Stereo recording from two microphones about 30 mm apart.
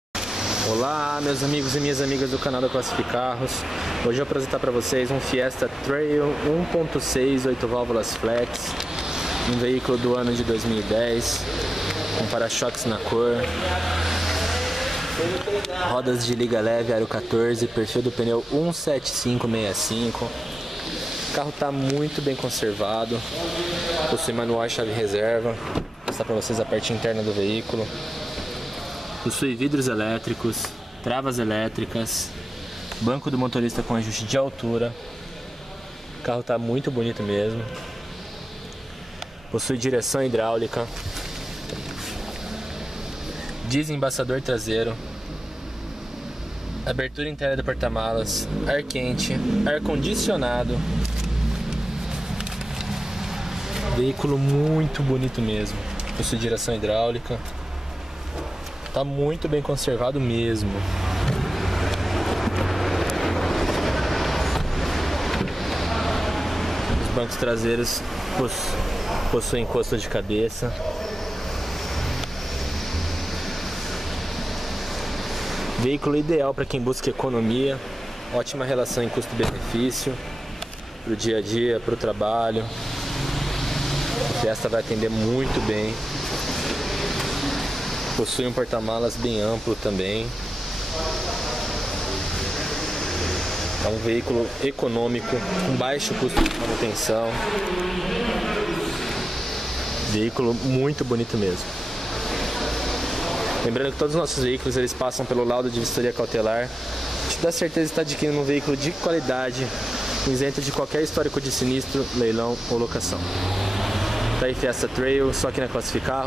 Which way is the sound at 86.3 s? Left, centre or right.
Centre.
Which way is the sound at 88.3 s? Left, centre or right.
Centre.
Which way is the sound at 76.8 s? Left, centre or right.
Centre.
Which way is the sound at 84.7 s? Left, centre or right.
Centre.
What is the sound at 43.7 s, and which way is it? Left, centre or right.
Speech, centre.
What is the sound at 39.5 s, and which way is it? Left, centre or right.
Speech, centre.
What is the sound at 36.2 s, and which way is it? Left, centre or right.
Speech, centre.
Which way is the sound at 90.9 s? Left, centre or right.
Centre.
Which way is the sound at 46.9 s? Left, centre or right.
Centre.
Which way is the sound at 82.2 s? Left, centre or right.
Right.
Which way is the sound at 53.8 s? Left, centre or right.
Centre.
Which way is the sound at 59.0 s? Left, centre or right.
Centre.